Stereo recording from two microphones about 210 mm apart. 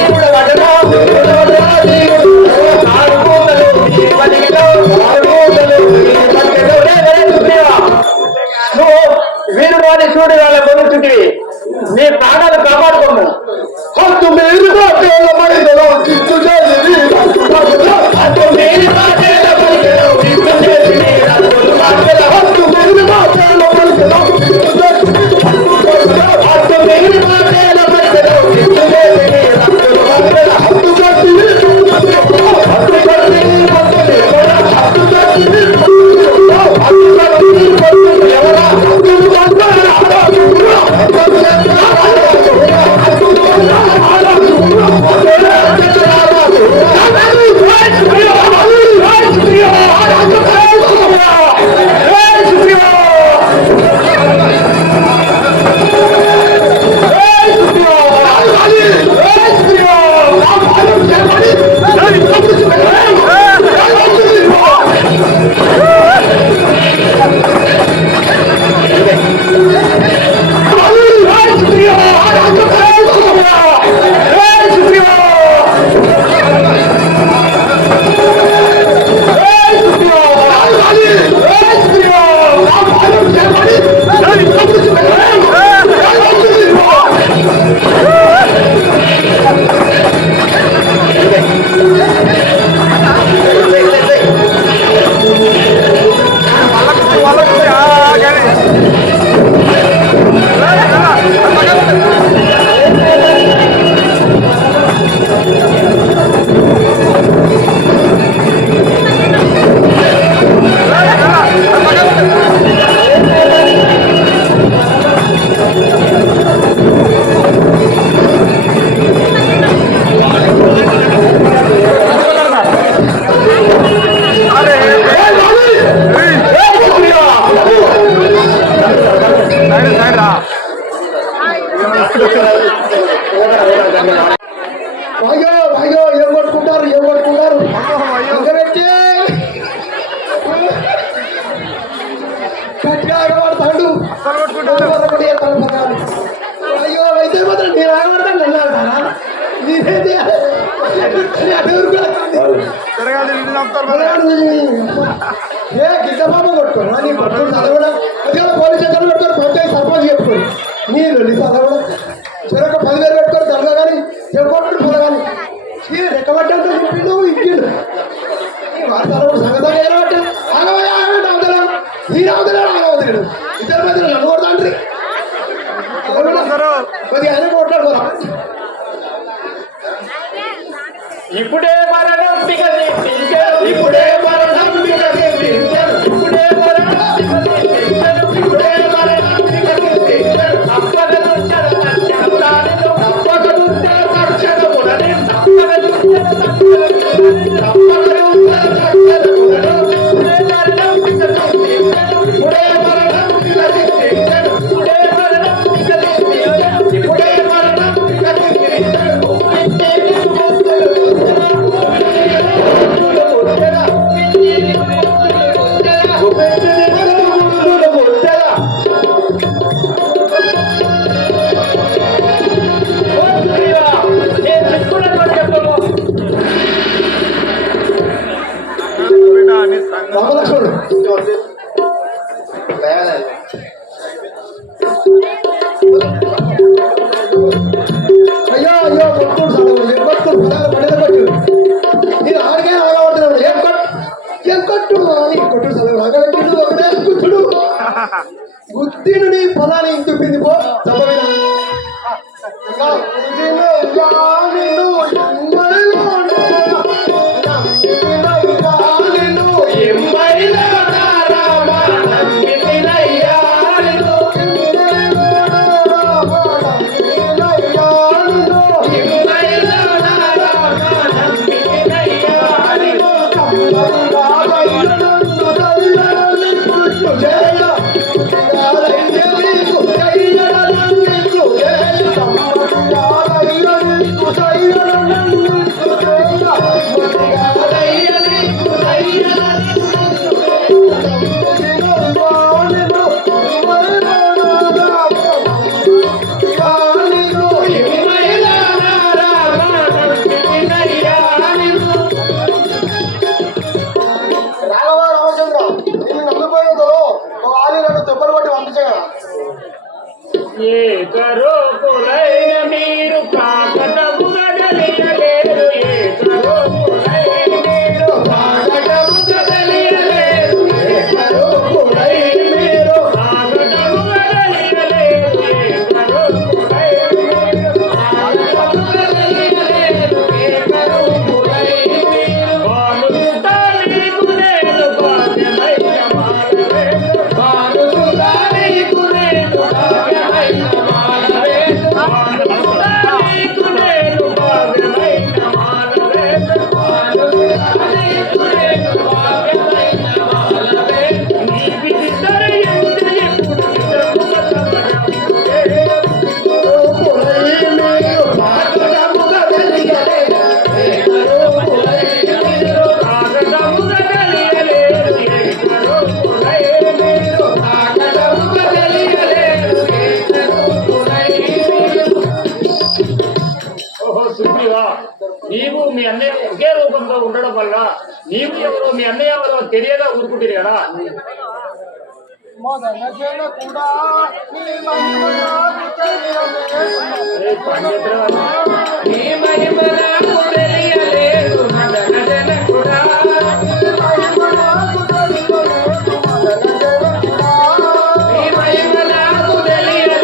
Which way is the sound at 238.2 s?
40° left (ahead or behind).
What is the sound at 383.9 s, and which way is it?
Speech, 15° left (ahead or behind).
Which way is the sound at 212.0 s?
40° left (ahead or behind).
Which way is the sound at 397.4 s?
40° left (ahead or behind).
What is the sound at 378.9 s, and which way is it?
A man's voice, 40° left (ahead or behind).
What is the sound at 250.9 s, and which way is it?
Music, 40° left (ahead or behind).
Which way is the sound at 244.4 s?
40° left (ahead or behind).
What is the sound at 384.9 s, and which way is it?
A man's voice, 40° left (ahead or behind).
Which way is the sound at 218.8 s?
40° left (ahead or behind).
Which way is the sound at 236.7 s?
40° left (ahead or behind).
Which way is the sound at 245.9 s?
40° left (ahead or behind).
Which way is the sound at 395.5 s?
40° left (ahead or behind).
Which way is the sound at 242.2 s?
40° left (ahead or behind).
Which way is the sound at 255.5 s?
40° left (ahead or behind).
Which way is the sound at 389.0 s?
40° left (ahead or behind).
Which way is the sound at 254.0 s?
40° left (ahead or behind).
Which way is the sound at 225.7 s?
40° left (ahead or behind).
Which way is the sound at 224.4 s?
40° left (ahead or behind).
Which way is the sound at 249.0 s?
40° left (ahead or behind).